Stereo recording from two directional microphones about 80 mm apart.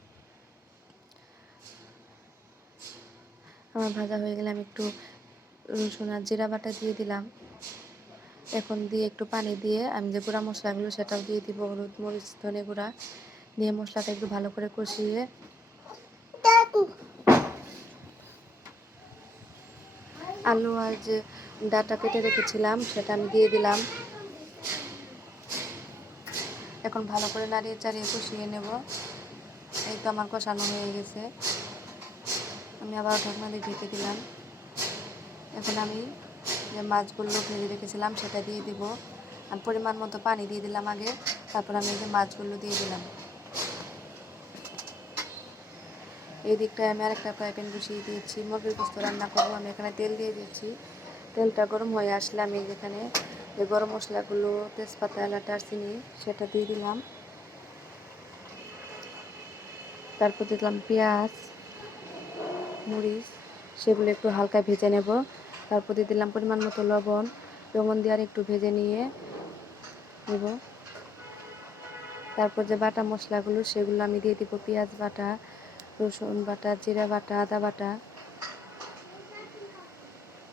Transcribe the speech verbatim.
আমার ভাজা হয়ে গেলে আমি একটু রসুন আর জিরা বাটা দিয়ে দিলাম। এখন দিয়ে একটু পানি দিয়ে আমি যে গুঁড়া মশলাগুলো সেটাও দিয়ে দিব, হলুদ মরিচ ধনে গুঁড়া দিয়ে মশলাটা একটু ভালো করে কষিয়ে আলু আর যে ডাটা কেটে রেখেছিলাম সেটা আমি দিয়ে দিলাম। এখন ভালো করে নাড়িয়ে চাড়িয়ে কষিয়ে নেব। এই তো আমার কষানো হয়ে গেছে, আমি আবার ঢাকনা দিয়ে ঢেকে দিলাম। এখন আমি যে মাছগুলো ভেজে রেখেছিলাম সেটা দিয়ে দিব। আর পরিমাণ মতো পানি দিয়ে দিলাম আগে, তারপর আমি যে মাছগুলো দিয়ে দিলাম। এই দিকটায় আমি আরেকটা ফ্রাই প্যান বসিয়ে দিয়েছি, মুরগির গোশত রান্না করবো। আমি এখানে তেল দিয়ে দিয়েছি। তেলটা গরম হয়ে আসলে আমি যেখানে যে গরম মশলাগুলো তেজপাতা এলাচ দারচিনি সেটা দিয়ে দিলাম। তারপর দিলাম পেঁয়াজ মরিচ, সেগুলো একটু হালকা ভেজে নেব। তারপর দিয়ে দিলাম পরিমাণ মতো লবণ, লবণ দিয়ে আর একটু ভেজে নিয়ে নেব। তারপর যে বাটা মশলাগুলো সেগুলো আমি দিয়ে দিব, পেঁয়াজ বাটা, রসুন বাটা, জিরা বাটা, আদা বাটা।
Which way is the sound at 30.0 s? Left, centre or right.
Right.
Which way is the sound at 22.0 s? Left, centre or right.
Right.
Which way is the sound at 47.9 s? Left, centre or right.
Right.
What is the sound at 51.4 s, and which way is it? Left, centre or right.
Speech, centre.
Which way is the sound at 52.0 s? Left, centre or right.
Right.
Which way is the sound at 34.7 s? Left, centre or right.
Right.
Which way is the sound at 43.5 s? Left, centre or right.
Right.